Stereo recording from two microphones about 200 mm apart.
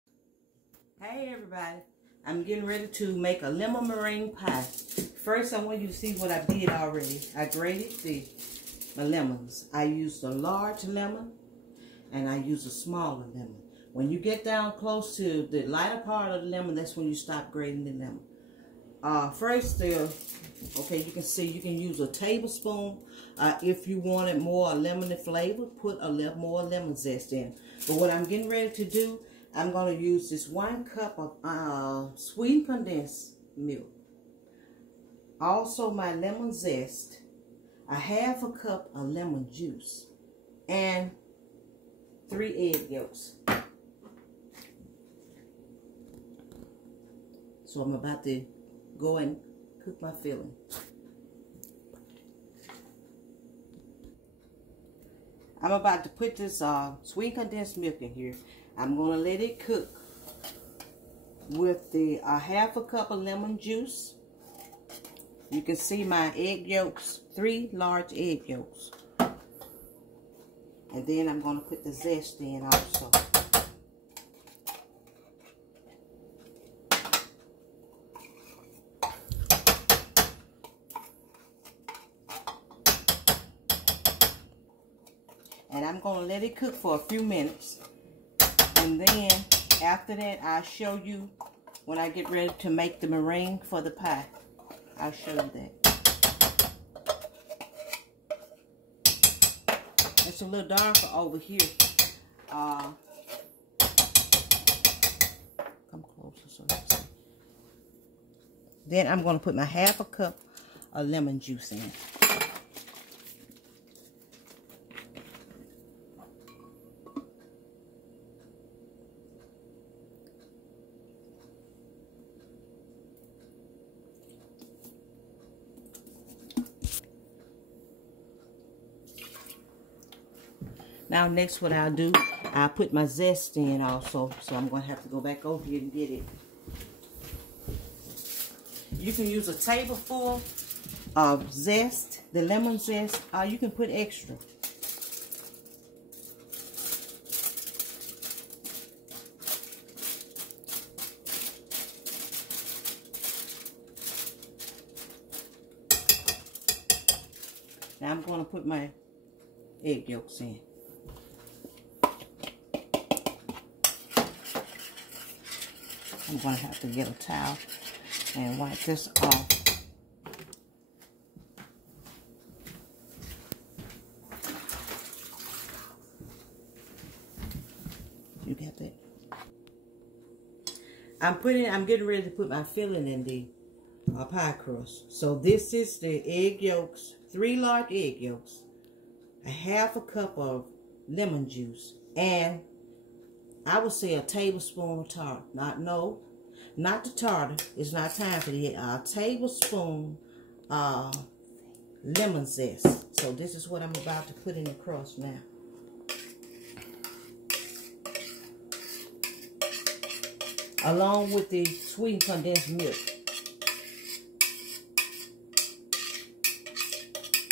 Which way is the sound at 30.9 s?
15° left (ahead or behind).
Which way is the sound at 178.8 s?
25° left (ahead or behind).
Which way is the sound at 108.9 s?
40° left (ahead or behind).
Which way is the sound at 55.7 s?
25° left (ahead or behind).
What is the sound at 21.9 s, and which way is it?
Speech, 30° left (ahead or behind).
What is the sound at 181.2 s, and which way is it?
Speech, 10° left (ahead or behind).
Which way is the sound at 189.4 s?
35° left (ahead or behind).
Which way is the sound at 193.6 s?
30° left (ahead or behind).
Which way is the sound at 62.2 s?
30° left (ahead or behind).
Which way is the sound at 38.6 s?
25° left (ahead or behind).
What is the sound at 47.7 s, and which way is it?
Speech, 45° left (ahead or behind).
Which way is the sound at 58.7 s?
55° left (ahead or behind).